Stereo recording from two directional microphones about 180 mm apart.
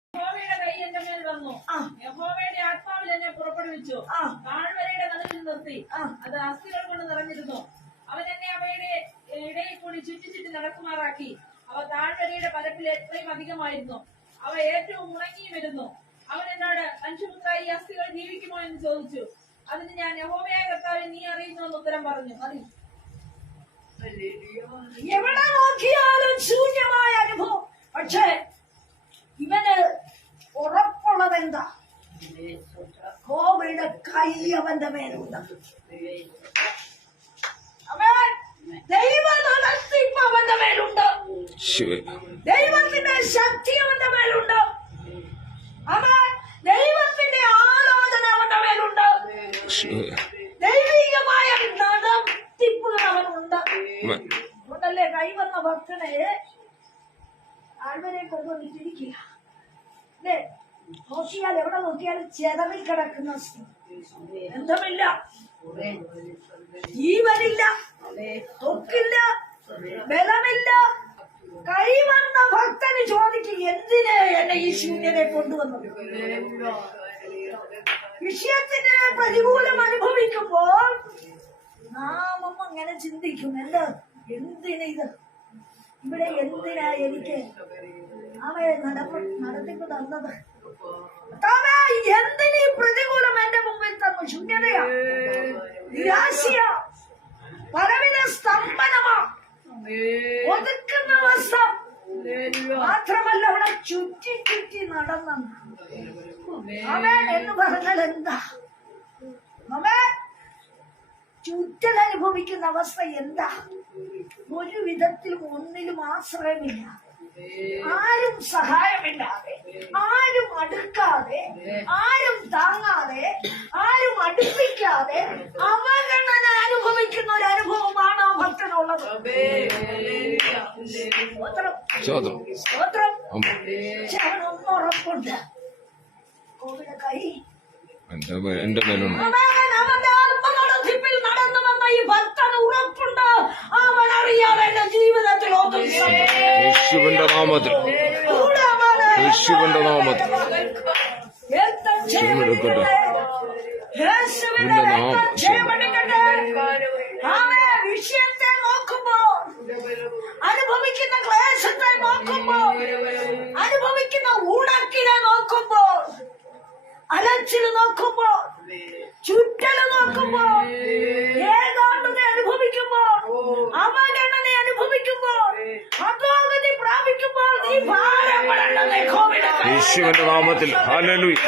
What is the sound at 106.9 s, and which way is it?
A woman's voice, centre (ahead or behind).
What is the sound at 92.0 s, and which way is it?
Child singing, centre (ahead or behind).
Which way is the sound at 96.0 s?
Centre (ahead or behind).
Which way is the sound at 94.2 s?
Centre (ahead or behind).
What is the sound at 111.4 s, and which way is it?
A woman's voice, centre (ahead or behind).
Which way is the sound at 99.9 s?
60° right (ahead or behind).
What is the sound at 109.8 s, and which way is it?
A woman's voice, centre (ahead or behind).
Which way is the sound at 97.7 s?
Centre (ahead or behind).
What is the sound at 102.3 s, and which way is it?
Speech, 60° right (ahead or behind).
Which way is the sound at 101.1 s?
Centre (ahead or behind).